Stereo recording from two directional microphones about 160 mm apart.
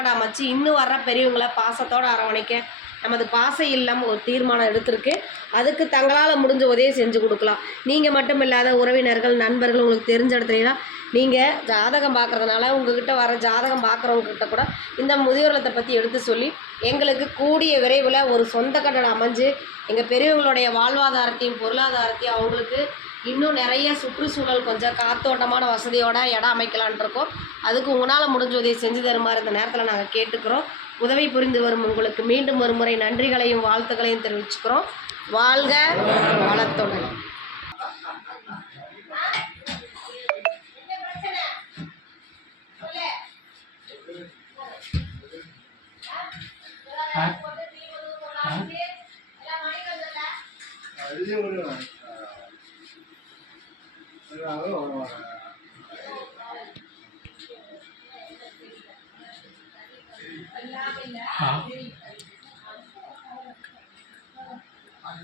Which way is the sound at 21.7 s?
35° left (ahead or behind).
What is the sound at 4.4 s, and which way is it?
A woman's voice, 60° left (ahead or behind).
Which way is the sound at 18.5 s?
75° left (ahead or behind).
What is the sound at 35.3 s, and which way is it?
A woman's voice, 20° left (ahead or behind).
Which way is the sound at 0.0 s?
40° left (ahead or behind).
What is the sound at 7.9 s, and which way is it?
A woman's voice, 90° left.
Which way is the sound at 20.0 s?
50° left (ahead or behind).